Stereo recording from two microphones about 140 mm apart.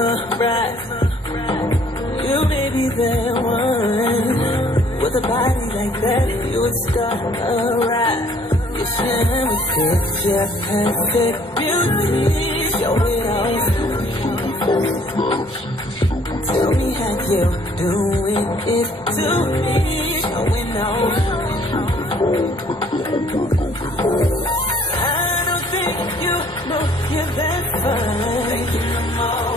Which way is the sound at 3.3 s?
40° left (ahead or behind).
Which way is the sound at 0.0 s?
35° left (ahead or behind).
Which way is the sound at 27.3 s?
35° left (ahead or behind).